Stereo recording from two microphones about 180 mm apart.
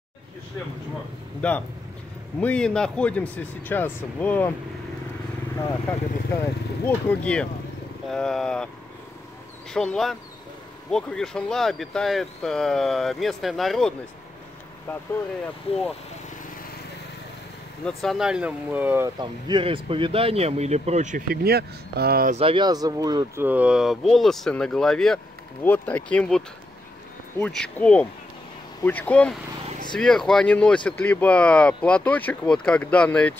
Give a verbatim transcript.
Да, мы находимся сейчас в, а, как это сказать, в округе э, Шонла. В округе Шонла обитает э, местная народность, которая по национальным э, там, вероисповеданиям или прочей фигне э, завязывают э, волосы на голове вот таким вот пучком. Пучком. Сверху они носят либо платочек, вот как данная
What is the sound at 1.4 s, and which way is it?
Speech, 5° left (ahead or behind).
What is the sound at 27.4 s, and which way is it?
Speech, 5° left (ahead or behind).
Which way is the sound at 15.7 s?
30° left (ahead or behind).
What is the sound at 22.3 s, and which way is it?
Speech, 30° right (ahead or behind).